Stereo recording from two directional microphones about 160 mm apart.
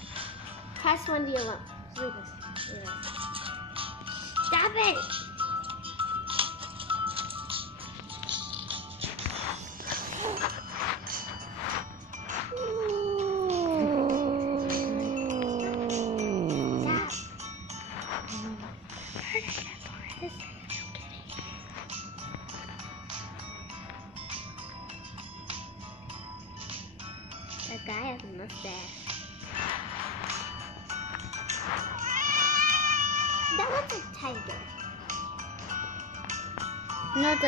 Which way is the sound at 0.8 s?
35° left (ahead or behind).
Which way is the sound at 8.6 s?
35° right (ahead or behind).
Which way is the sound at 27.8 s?
45° left (ahead or behind).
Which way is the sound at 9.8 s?
65° right (ahead or behind).